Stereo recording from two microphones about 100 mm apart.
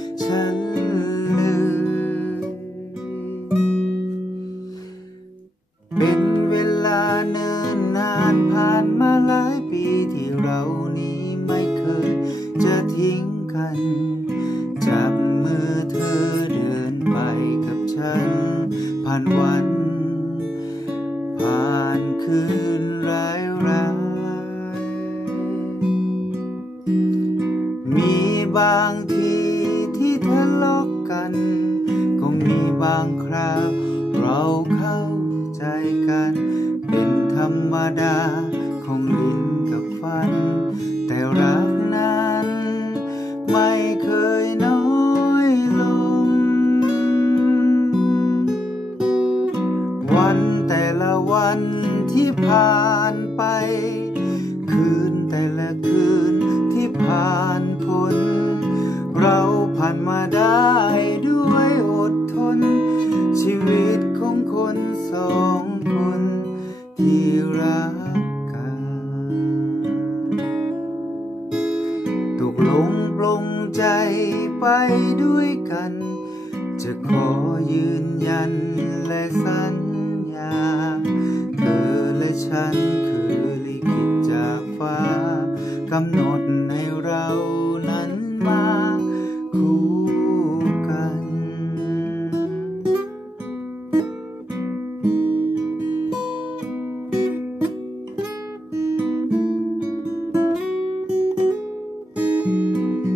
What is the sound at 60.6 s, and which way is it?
Music, 50° left (ahead or behind).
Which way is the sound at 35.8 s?
35° left (ahead or behind).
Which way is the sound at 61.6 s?
40° left (ahead or behind).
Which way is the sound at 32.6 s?
40° left (ahead or behind).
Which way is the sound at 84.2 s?
40° left (ahead or behind).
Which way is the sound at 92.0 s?
25° left (ahead or behind).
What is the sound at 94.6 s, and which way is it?
Guitar, 20° right (ahead or behind).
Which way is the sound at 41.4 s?
35° left (ahead or behind).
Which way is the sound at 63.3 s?
30° left (ahead or behind).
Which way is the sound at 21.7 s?
40° left (ahead or behind).